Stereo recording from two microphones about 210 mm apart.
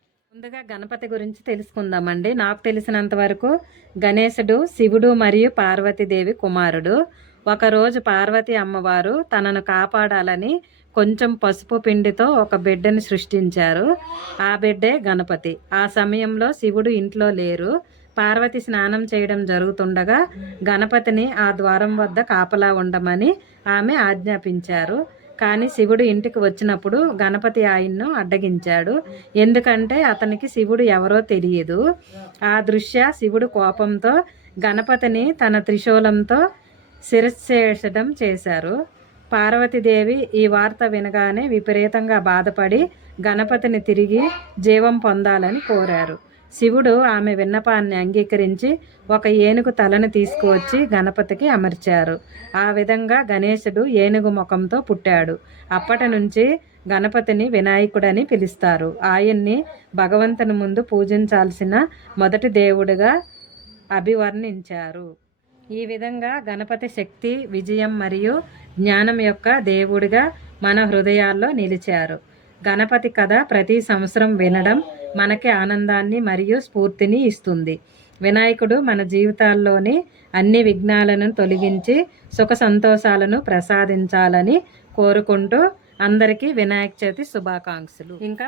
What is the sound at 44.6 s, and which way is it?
A woman's voice, 55° right (ahead or behind).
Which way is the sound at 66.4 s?
50° right (ahead or behind).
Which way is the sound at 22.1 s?
60° right (ahead or behind).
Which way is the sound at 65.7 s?
45° right (ahead or behind).